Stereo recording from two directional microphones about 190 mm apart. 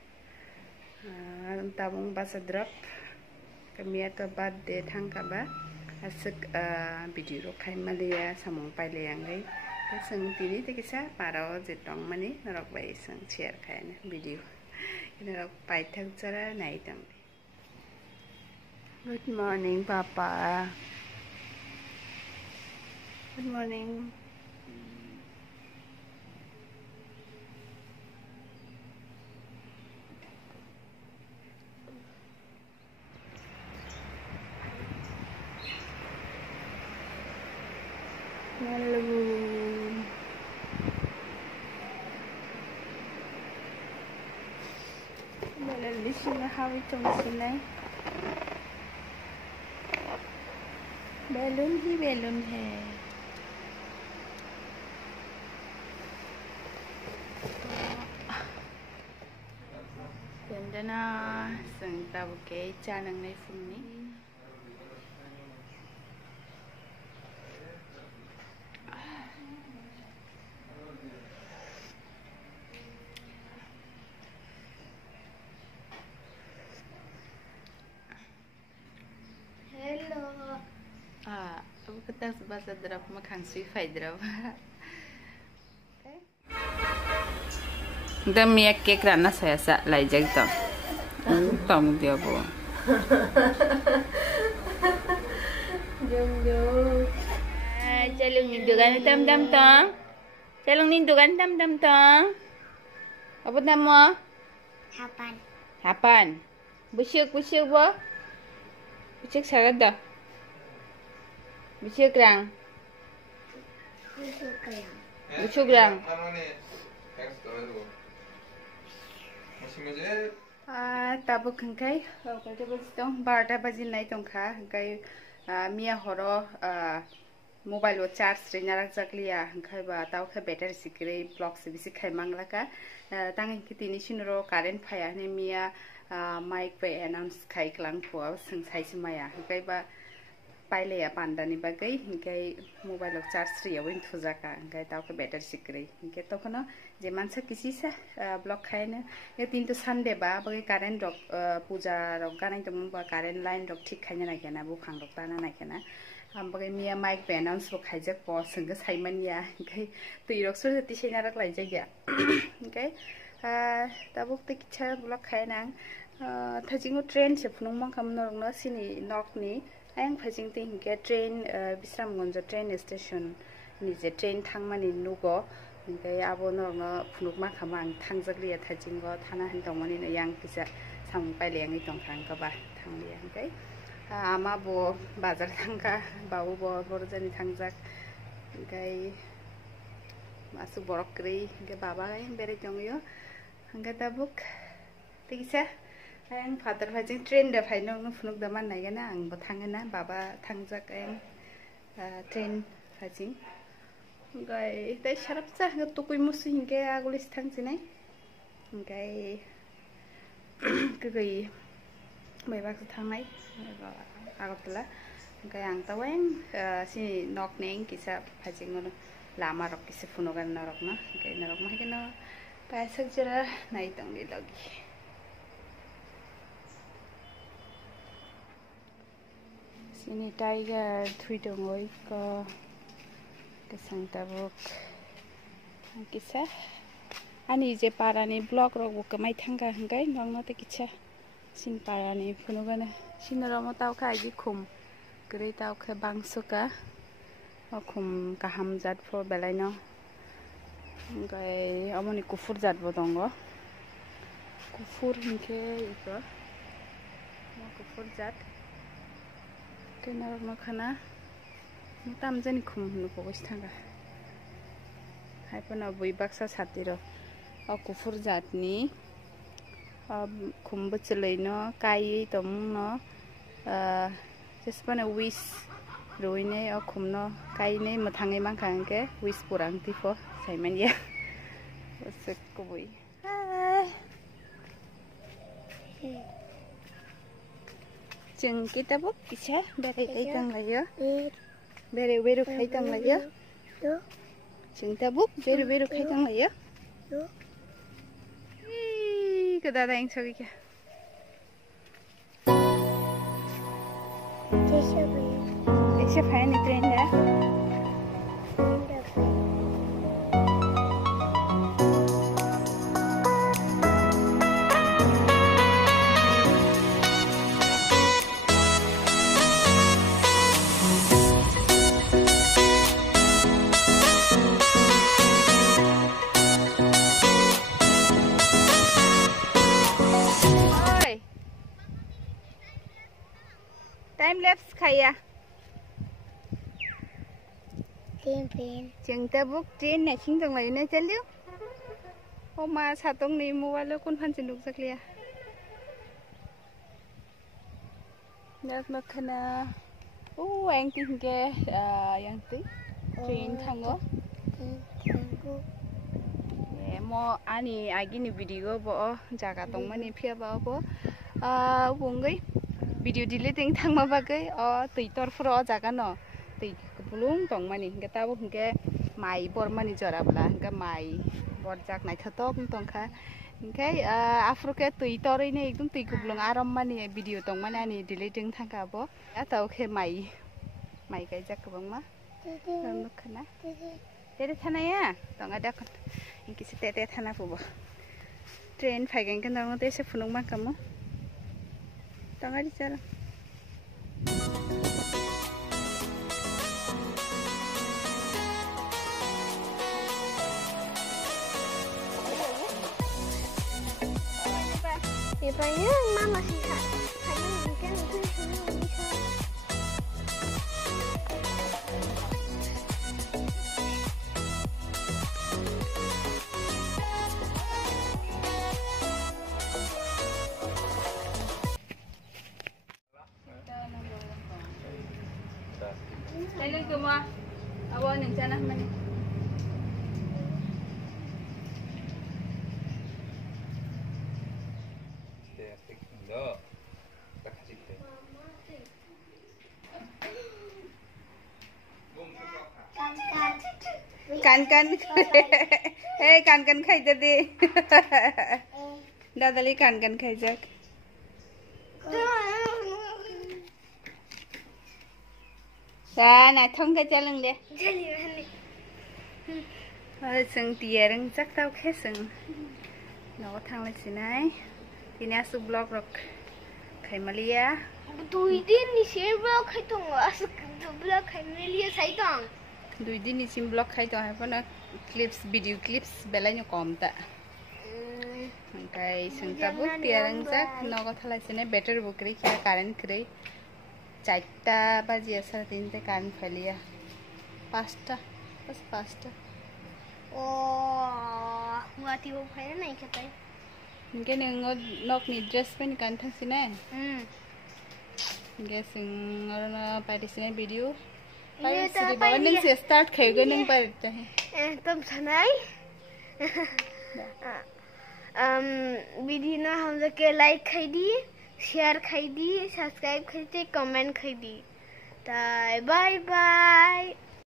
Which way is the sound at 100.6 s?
35° right (ahead or behind).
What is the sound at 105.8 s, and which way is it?
A woman's voice, 30° right (ahead or behind).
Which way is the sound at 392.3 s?
15° left (ahead or behind).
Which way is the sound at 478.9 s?
20° left (ahead or behind).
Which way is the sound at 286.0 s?
5° left (ahead or behind).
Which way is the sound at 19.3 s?
5° left (ahead or behind).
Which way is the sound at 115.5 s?
30° right (ahead or behind).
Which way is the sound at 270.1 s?
10° left (ahead or behind).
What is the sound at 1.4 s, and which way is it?
Speech, 10° left (ahead or behind).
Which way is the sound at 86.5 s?
10° right (ahead or behind).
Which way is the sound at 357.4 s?
30° left (ahead or behind).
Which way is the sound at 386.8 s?
10° left (ahead or behind).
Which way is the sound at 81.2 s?
Centre (ahead or behind).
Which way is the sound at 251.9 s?
10° left (ahead or behind).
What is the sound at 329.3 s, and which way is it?
Music, centre (ahead or behind).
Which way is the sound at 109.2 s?
30° right (ahead or behind).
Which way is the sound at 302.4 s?
Centre (ahead or behind).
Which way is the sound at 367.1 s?
5° right (ahead or behind).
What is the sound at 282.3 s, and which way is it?
Babbling, 15° left (ahead or behind).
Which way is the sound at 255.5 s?
20° left (ahead or behind).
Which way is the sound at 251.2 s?
25° left (ahead or behind).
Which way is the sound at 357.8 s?
10° left (ahead or behind).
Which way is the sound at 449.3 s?
30° left (ahead or behind).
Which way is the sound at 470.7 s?
5° right (ahead or behind).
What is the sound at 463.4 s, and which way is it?
A woman's voice, 5° left (ahead or behind).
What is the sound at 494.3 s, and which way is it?
Speech, 25° left (ahead or behind).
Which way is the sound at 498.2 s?
25° left (ahead or behind).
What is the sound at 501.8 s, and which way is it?
Speech, 10° left (ahead or behind).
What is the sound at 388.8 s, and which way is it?
Speech, 10° left (ahead or behind).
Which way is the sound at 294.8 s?
20° left (ahead or behind).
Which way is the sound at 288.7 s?
20° left (ahead or behind).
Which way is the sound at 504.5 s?
10° left (ahead or behind).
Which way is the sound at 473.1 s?
20° left (ahead or behind).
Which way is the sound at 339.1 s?
15° right (ahead or behind).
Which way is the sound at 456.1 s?
25° left (ahead or behind).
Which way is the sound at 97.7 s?
35° right (ahead or behind).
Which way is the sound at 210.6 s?
10° left (ahead or behind).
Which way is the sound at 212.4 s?
10° left (ahead or behind).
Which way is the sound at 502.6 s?
25° left (ahead or behind).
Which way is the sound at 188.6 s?
15° left (ahead or behind).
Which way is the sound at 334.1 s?
10° right (ahead or behind).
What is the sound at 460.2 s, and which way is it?
A woman's voice, 10° left (ahead or behind).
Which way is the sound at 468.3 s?
Centre (ahead or behind).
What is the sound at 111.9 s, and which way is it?
A woman's voice, 30° right (ahead or behind).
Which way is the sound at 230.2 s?
15° left (ahead or behind).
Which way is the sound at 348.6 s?
20° left (ahead or behind).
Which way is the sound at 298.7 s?
Centre (ahead or behind).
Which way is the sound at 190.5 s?
10° left (ahead or behind).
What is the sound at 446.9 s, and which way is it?
A woman's voice, 15° left (ahead or behind).